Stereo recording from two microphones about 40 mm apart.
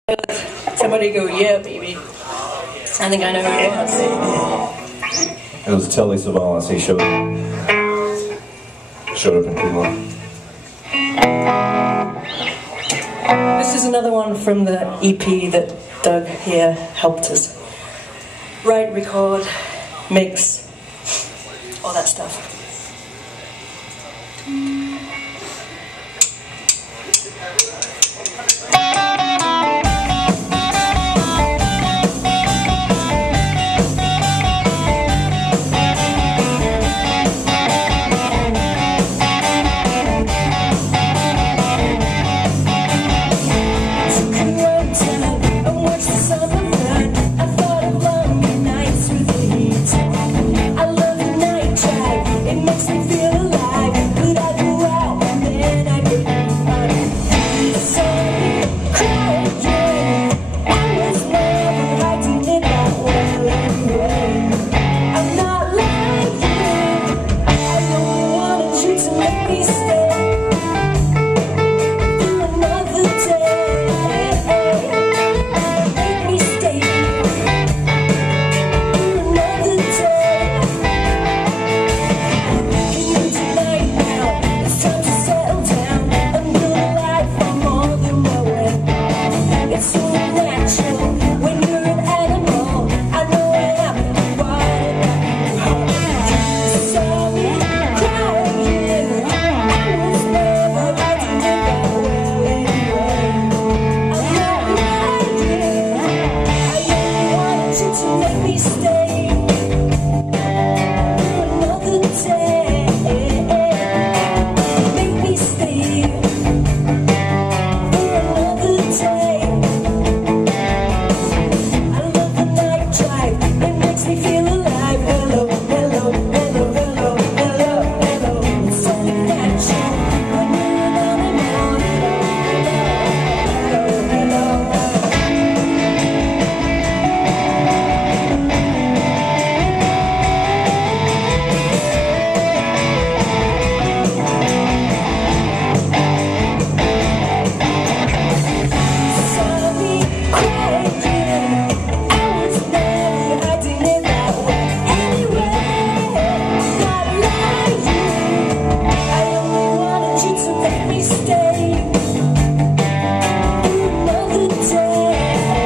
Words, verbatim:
Somebody go, yeah, baby. I think I know who it was. It was Telly Savalas. He showed showed up in Cleveland. This is another one from the E P that Doug here helped us write, record, mix, all that stuff.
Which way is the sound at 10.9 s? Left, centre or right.
Centre.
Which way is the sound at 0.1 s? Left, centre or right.
Right.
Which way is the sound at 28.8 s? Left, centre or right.
Centre.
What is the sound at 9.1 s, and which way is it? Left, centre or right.
Speech, right.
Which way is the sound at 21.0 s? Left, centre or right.
Right.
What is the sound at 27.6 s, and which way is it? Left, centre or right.
Music, right.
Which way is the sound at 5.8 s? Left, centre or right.
Right.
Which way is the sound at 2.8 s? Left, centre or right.
Right.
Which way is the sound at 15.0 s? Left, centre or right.
Right.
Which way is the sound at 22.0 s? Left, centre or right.
Right.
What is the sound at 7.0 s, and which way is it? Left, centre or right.
Speech, centre.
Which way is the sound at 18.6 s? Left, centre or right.
Right.